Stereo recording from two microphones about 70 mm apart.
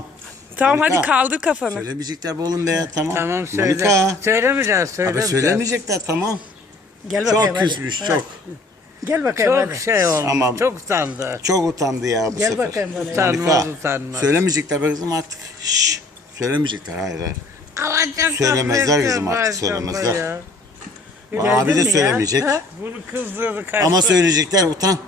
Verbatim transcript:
Tamam Monika, hadi kaldır kafanı. Söylemeyecekler be oğlum be. Tamam. Tamam söyle. Monika. Söylemeyeceğiz. Söylemeyeceğiz. Abi söylemeyecekler tamam. Gel bakayım. Çok küsmüş hadi. Çok. Gel bakayım. Çok hadi. Şey oldu. Tamam. Çok utandı. Çok utandı ya bu Gel sefer. Gel bakayım. Utanmaz utanmaz. Söylemeyecekler be kızım artık. Şşş. Söylemeyecekler hayır hayır. Söylemezler kızım artık söylemezler. Abi de söylemeyecek. Bunu kızdırdı kaçtı. Ama söyleyecekler utan.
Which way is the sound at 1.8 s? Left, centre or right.
Right.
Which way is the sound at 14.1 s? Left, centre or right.
Right.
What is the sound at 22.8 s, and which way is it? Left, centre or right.
A man's voice, right.